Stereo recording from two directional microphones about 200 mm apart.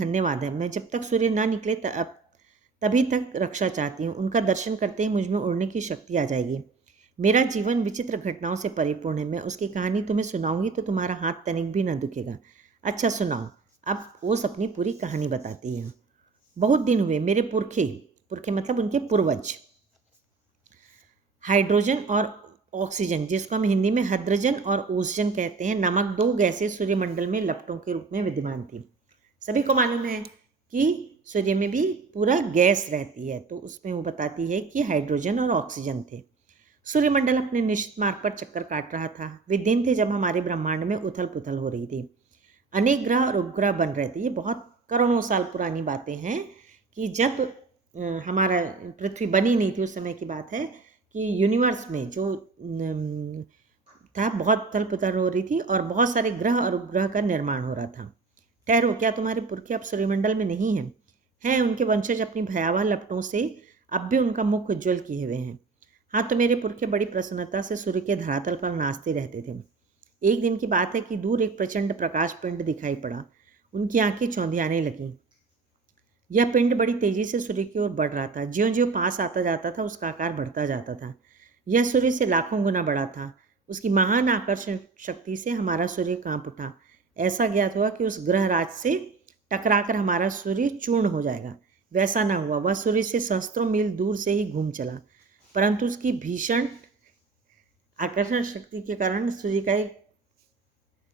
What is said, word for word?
धन्यवाद है। मैं जब तक सूर्य ना निकले तब तभी तक रक्षा चाहती हूँ। उनका दर्शन करते ही मुझ में उड़ने की शक्ति आ जाएगी। मेरा जीवन विचित्र घटनाओं से परिपूर्ण है। मैं उसकी कहानी तुम्हें सुनाऊंगी तो तुम्हारा हाथ तनिक भी ना दुखेगा। अच्छा सुनाओ। अब ओस अपनी पूरी कहानी बताती है। बहुत दिन हुए मेरे पुरखे पुरखे मतलब उनके पूर्वज हाइड्रोजन और ऑक्सीजन, जिसको हम हिंदी में हाइड्रोजन और ओजन कहते हैं, नामक दो गैसें सूर्यमंडल में लपटों के रूप में विद्यमान थी। सभी को मालूम है कि सूर्य में भी पूरा गैस रहती है, तो उसमें वो बताती है कि हाइड्रोजन और ऑक्सीजन थे। सूर्यमंडल अपने निश्चित मार्ग पर चक्कर काट रहा था। वे दिन थे जब हमारे ब्रह्मांड में उथल पुथल हो रही थी। अनेक ग्रह और उपग्रह बन रहे थे। ये बहुत करोड़ों साल पुरानी बातें हैं कि जब हमारा पृथ्वी बनी नहीं थी उस समय की बात है कि यूनिवर्स में जो था बहुत उथल पुथल हो रही थी और बहुत सारे ग्रह और उपग्रह का निर्माण हो रहा था। ठहरो, क्या तुम्हारे पुरखे अब सूर्यमंडल में नहीं हैं? हैं, उनके वंशज अपनी भयावह लपटों से अब भी उनका मुख उज्ज्वल किए हुए हैं। हाँ, तो मेरे पुरखे बड़ी प्रसन्नता से सूर्य के धरातल पर नाचते रहते थे। एक दिन की बात है कि दूर एक प्रचंड प्रकाश पिंड दिखाई पड़ा। उनकी आंखें चौंधियाने लगीं। यह पिंड बड़ी तेजी से सूर्य की ओर बढ़ रहा था। ज्यों ज्यों पास आता जाता था उसका आकार बढ़ता जाता था। यह सूर्य से लाखों गुना बड़ा था। उसकी महान आकर्षण शक्ति से हमारा सूर्य कांप उठा। ऐसा ज्ञात हुआ कि उस ग्रहराज से टकराकर हमारा सूर्य चूर्ण हो जाएगा। वैसा न हुआ। वह सूर्य से सहस्त्रों मील दूर से ही घूम चला, परंतु उसकी भीषण आकर्षण शक्ति के कारण सूर्य का एक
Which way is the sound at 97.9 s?
40° right (ahead or behind).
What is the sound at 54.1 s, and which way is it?
Speech, 40° right (ahead or behind).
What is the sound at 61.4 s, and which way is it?
Speech, 40° right (ahead or behind).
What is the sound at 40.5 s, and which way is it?
Speech, 40° right (ahead or behind).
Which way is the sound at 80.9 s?
40° right (ahead or behind).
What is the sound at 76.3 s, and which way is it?
Speech, 40° right (ahead or behind).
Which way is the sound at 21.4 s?
40° right (ahead or behind).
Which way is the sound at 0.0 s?
40° right (ahead or behind).